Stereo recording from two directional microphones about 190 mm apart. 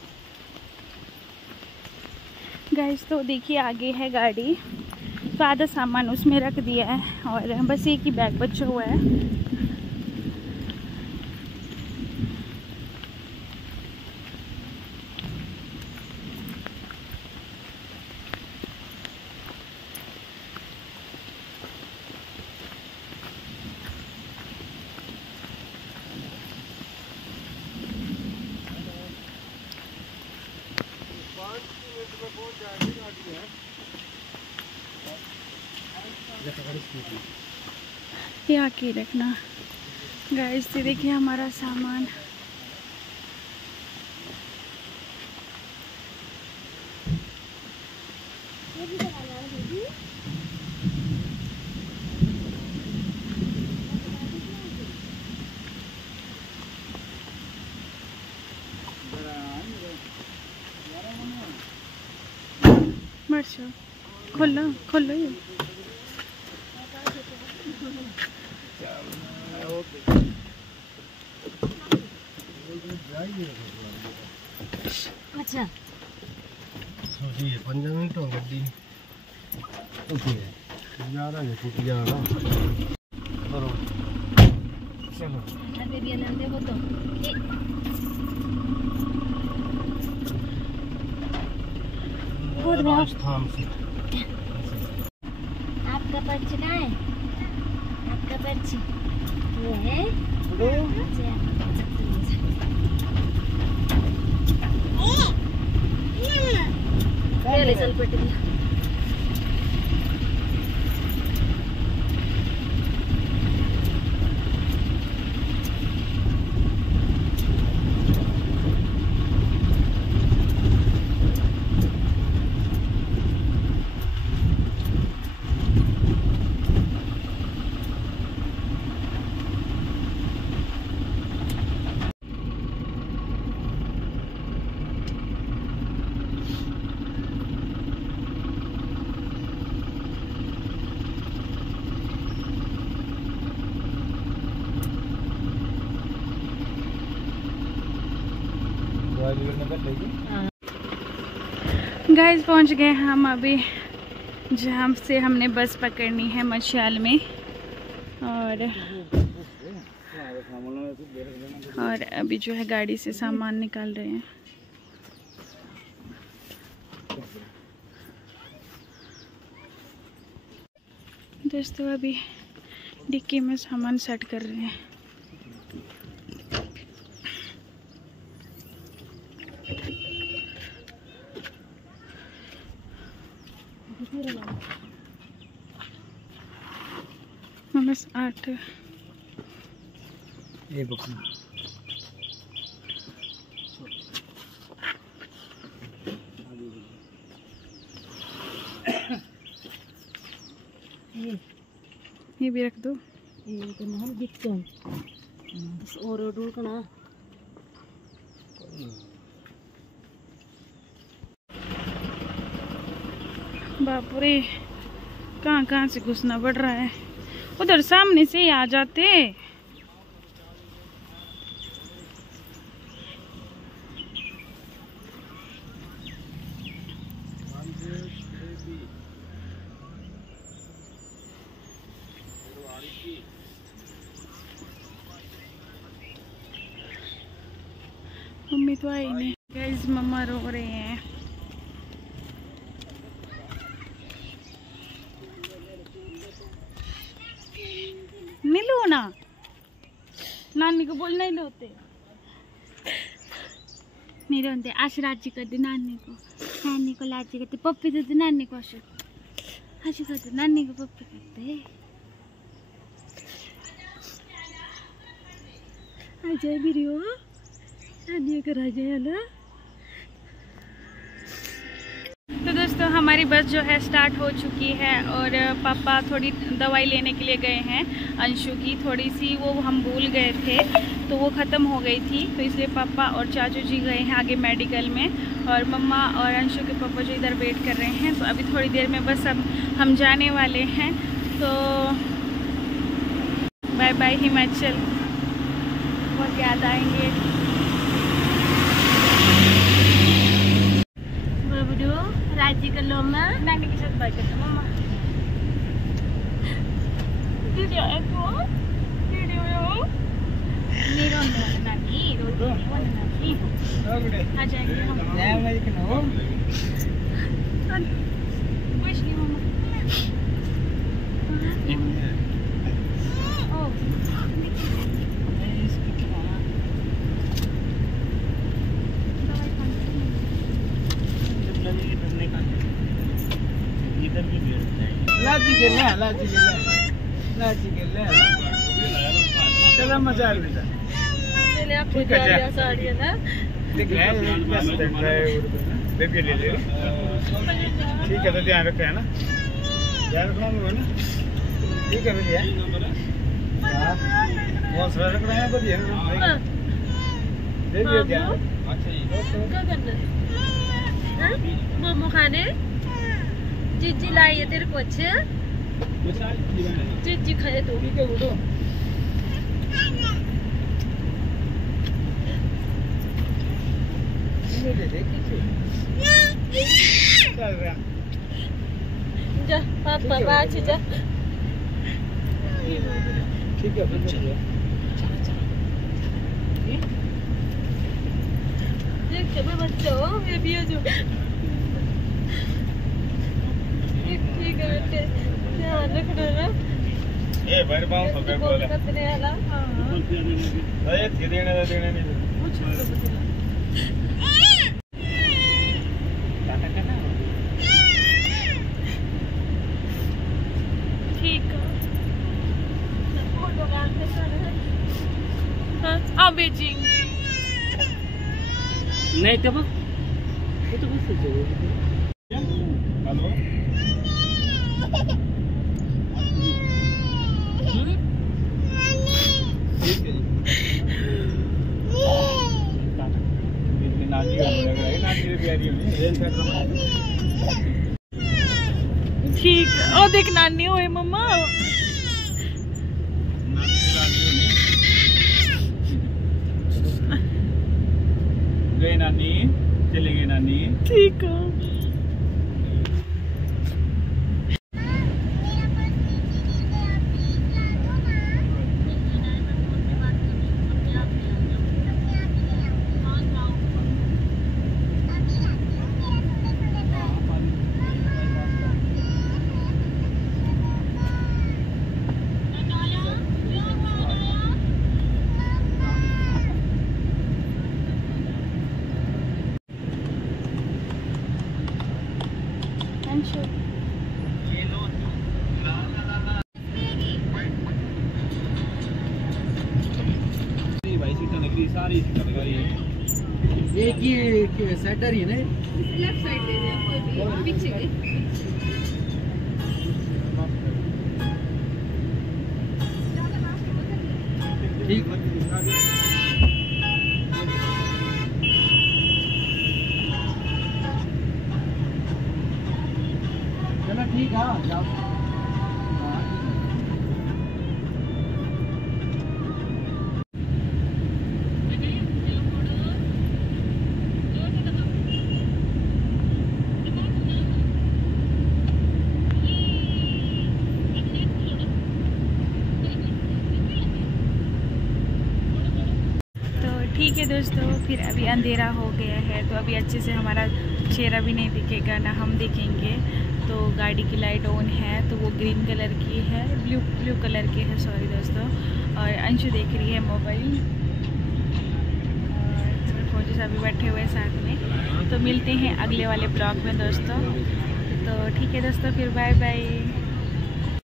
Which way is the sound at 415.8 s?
Centre (ahead or behind).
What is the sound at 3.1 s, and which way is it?
Speech, 5° right (ahead or behind).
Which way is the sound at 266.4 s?
15° right (ahead or behind).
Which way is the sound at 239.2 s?
5° right (ahead or behind).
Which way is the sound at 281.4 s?
Centre (ahead or behind).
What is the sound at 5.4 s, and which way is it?
Speech, 5° right (ahead or behind).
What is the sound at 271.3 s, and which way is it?
Music, 10° right (ahead or behind).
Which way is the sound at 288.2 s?
5° left (ahead or behind).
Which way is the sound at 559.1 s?
Centre (ahead or behind).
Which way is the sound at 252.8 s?
5° right (ahead or behind).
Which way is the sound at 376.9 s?
30° right (ahead or behind).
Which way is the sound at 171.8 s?
10° left (ahead or behind).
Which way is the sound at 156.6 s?
25° right (ahead or behind).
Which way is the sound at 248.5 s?
Centre (ahead or behind).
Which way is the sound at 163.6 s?
20° right (ahead or behind).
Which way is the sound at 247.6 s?
60° right (ahead or behind).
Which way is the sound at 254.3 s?
10° left (ahead or behind).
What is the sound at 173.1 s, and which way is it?
Speech, 5° right (ahead or behind).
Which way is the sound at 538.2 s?
Centre (ahead or behind).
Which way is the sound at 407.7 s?
65° right (ahead or behind).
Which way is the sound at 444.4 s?
40° right (ahead or behind).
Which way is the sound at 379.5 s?
20° right (ahead or behind).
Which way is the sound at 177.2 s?
5° right (ahead or behind).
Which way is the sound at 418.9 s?
65° right (ahead or behind).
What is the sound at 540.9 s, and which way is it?
Speech, 5° left (ahead or behind).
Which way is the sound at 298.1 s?
10° right (ahead or behind).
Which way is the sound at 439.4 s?
Centre (ahead or behind).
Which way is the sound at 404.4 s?
35° right (ahead or behind).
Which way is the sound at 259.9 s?
10° left (ahead or behind).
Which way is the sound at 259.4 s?
Centre (ahead or behind).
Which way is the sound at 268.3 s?
10° right (ahead or behind).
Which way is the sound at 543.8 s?
5° left (ahead or behind).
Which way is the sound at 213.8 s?
5° right (ahead or behind).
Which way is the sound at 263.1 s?
15° right (ahead or behind).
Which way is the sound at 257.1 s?
10° left (ahead or behind).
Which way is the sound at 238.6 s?
5° left (ahead or behind).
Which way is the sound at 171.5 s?
Centre (ahead or behind).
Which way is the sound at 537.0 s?
Centre (ahead or behind).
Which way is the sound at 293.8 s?
5° left (ahead or behind).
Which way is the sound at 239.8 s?
5° left (ahead or behind).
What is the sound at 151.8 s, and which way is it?
Speech, 15° right (ahead or behind).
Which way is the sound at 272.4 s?
5° left (ahead or behind).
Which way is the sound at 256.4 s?
10° left (ahead or behind).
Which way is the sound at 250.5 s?
10° left (ahead or behind).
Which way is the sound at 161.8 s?
5° right (ahead or behind).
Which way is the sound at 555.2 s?
Centre (ahead or behind).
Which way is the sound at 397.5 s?
50° right (ahead or behind).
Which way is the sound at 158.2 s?
25° right (ahead or behind).